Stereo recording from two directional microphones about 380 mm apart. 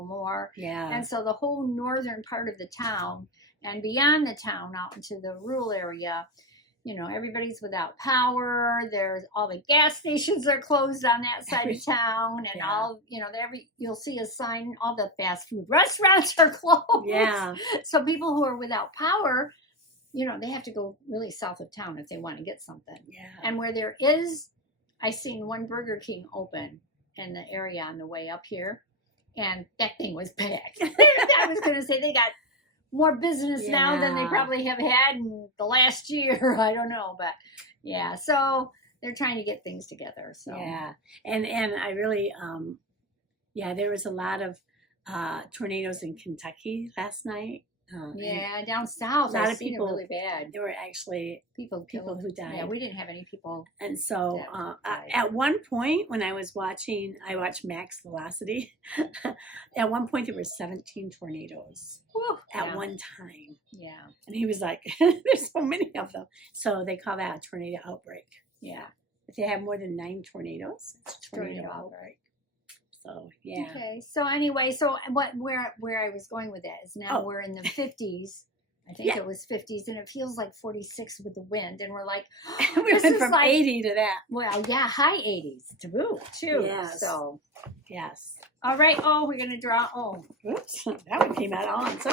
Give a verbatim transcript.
more. Yeah. And so the whole northern part of the town and beyond the town out into the rural area, you know, everybody's without power. There's all the gas stations are closed on that side of town, and yeah. all, you know, every you'll see a sign, all the fast food restaurants are closed. Yeah. So people who are without power, you know, they have to go really south of town if they want to get something. Yeah. And where there is, I seen one Burger King open in the area on the way up here, and that thing was packed. I was going to say they got more business yeah. now than they probably have had in the last year. I don't know, but yeah, so they're trying to get things together. So yeah, and and I really, um, yeah, there was a lot of uh, tornadoes in Kentucky last night. Uh, yeah, down south, a lot of people really bad. There were actually people people who died. Yeah, we didn't have any people. And so uh, at one point when I was watching, I watched Max Velocity. At one point there were seventeen tornadoes Whew, at yeah. one time. Yeah, and he was like, "There's so many of them." So they call that a tornado outbreak. Yeah, if they have more than nine tornadoes, it's a tornado, tornado outbreak. So yeah. Okay. So anyway, so what where where I was going with that is now oh. we're in the fifties. I think yeah. it was fifties, and it feels like forty-six with the wind, and we're like, oh, we went from like, eighty to that. Well, yeah, high eighties to boot too. Yes. So yes. All right. Oh, we're gonna draw. Oh, oops, that one came out all on. So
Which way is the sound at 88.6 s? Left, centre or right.
Centre.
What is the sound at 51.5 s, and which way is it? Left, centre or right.
A woman's voice, centre.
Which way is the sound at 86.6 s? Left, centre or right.
Centre.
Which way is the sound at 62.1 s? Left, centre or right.
Centre.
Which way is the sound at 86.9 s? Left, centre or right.
Centre.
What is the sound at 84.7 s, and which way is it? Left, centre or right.
A woman's voice, centre.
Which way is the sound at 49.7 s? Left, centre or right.
Centre.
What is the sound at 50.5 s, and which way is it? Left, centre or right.
A woman's voice, centre.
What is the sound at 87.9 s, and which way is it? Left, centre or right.
Speech, centre.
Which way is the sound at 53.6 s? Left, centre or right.
Centre.